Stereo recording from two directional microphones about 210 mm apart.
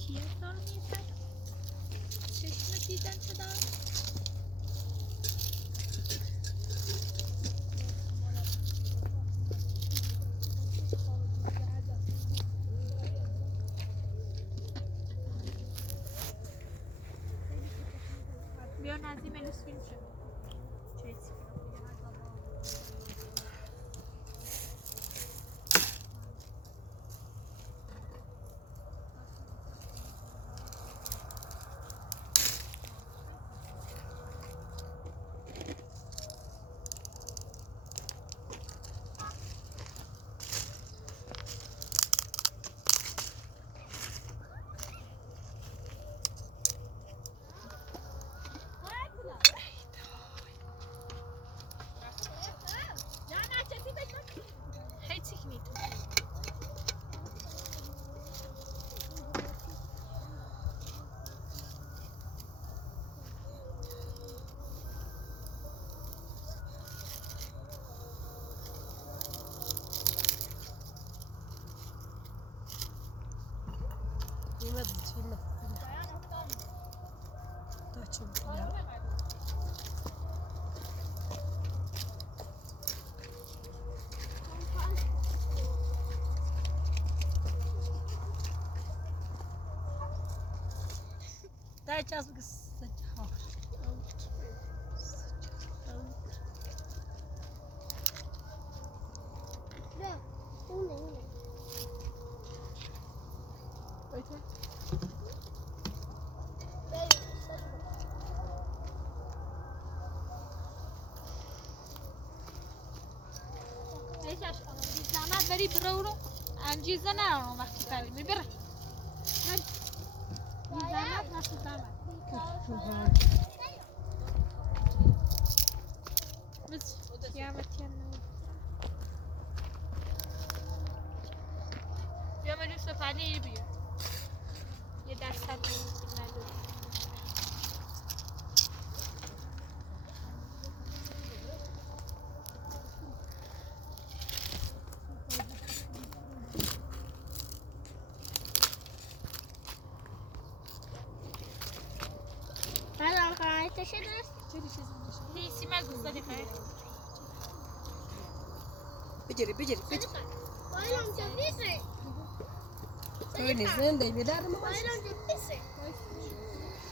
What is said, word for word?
Kiyeter miyeter? چشم دیدن صدا بیا نزدیم الس فیلم شد بسم الله تاچم Dai ças kız sıcak. Ne? Bu ne? Öyle. زحمت بری برو انجیزه نه وقتی پری می بره زحمت نشو زحمت بس قیامت کنم بیا من دوست پلی بیا یه دست هم نداری چه درست؟ چه درست؟ لیسی مزه زدی خیر بجری بجری بجری بایلام چه بیسه توی نیزنده بیدارم باشه بایلام چه بیسه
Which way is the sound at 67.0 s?
Centre (ahead or behind).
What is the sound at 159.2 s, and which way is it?
Speech, 45° left (ahead or behind).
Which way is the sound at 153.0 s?
50° left (ahead or behind).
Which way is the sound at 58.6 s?
Centre (ahead or behind).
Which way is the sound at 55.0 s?
Centre (ahead or behind).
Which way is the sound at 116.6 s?
Centre (ahead or behind).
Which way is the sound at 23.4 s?
5° right (ahead or behind).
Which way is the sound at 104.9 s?
Centre (ahead or behind).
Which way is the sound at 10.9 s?
50° left (ahead or behind).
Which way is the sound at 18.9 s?
Centre (ahead or behind).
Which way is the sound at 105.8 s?
20° left (ahead or behind).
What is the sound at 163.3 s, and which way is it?
Speech, 45° left (ahead or behind).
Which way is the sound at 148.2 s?
10° left (ahead or behind).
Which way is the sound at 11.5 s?
50° left (ahead or behind).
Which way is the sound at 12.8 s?
50° left (ahead or behind).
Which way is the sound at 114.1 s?
Centre (ahead or behind).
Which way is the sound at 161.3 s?
55° left (ahead or behind).